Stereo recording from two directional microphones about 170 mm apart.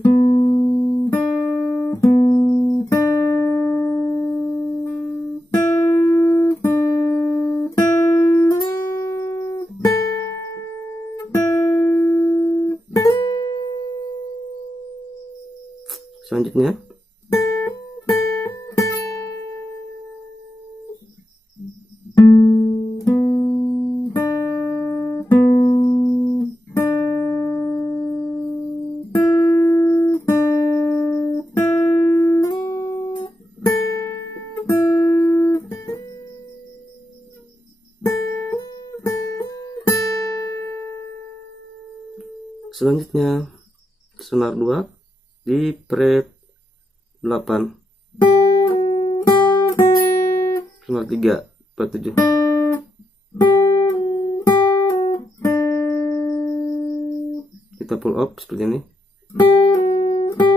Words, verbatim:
Selanjutnya Selanjutnya senar dua di fret delapan, senar tiga fret tujuh, kita pull up seperti ini.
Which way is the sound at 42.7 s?
Centre (ahead or behind).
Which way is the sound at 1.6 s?
Centre (ahead or behind).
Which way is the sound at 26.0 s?
30° left (ahead or behind).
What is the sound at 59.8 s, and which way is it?
Music, 55° left (ahead or behind).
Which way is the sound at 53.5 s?
20° left (ahead or behind).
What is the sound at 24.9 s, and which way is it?
Music, 10° left (ahead or behind).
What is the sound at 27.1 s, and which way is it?
Music, 10° left (ahead or behind).